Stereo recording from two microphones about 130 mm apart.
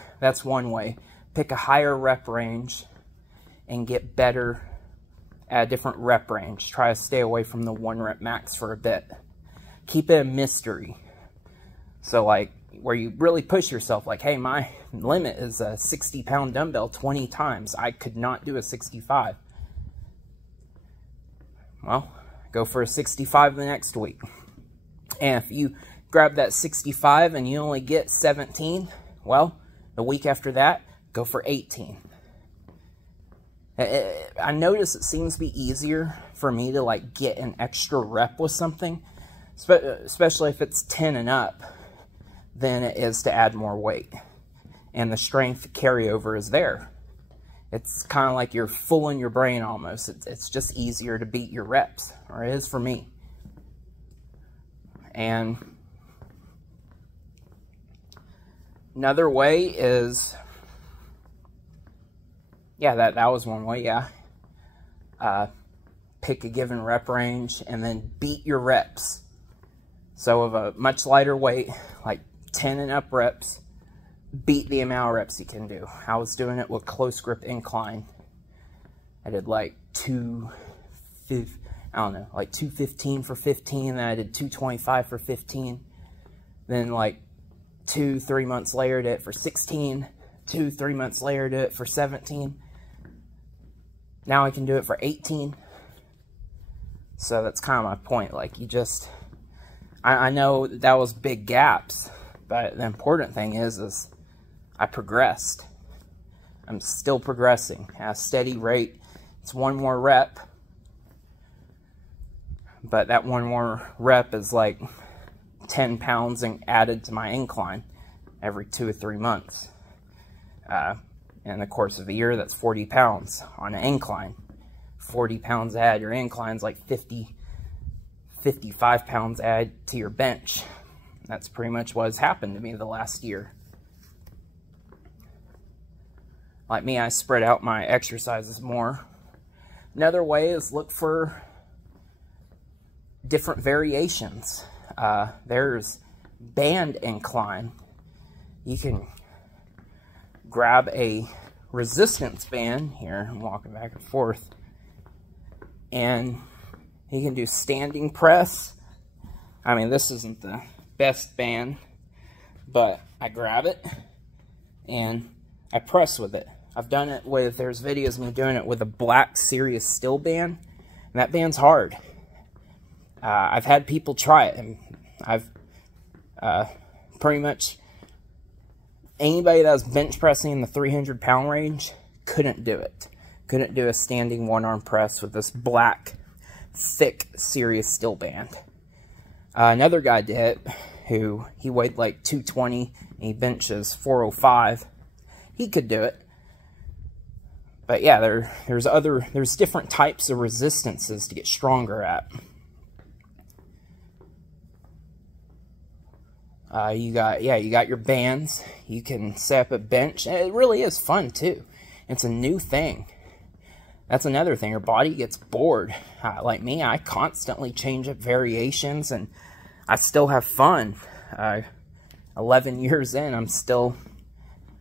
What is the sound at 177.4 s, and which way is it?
Speech, 35° left (ahead or behind).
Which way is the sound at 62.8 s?
15° left (ahead or behind).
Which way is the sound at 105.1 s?
10° left (ahead or behind).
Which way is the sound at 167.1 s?
20° left (ahead or behind).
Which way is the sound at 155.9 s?
20° left (ahead or behind).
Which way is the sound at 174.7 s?
35° left (ahead or behind).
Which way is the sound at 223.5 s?
20° left (ahead or behind).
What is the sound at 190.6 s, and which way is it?
Speech, 40° left (ahead or behind).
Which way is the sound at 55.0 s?
10° left (ahead or behind).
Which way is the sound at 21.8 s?
15° left (ahead or behind).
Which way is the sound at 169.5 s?
20° left (ahead or behind).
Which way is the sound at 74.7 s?
20° left (ahead or behind).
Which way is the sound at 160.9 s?
5° left (ahead or behind).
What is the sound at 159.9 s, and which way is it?
Speech, 35° left (ahead or behind).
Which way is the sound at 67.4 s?
20° left (ahead or behind).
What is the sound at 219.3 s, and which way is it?
Speech, 5° left (ahead or behind).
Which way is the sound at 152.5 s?
15° left (ahead or behind).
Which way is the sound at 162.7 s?
40° left (ahead or behind).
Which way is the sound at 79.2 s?
15° left (ahead or behind).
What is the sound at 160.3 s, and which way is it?
Speech, 20° left (ahead or behind).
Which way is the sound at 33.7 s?
15° left (ahead or behind).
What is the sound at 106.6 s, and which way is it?
Speech, 20° left (ahead or behind).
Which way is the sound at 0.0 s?
15° left (ahead or behind).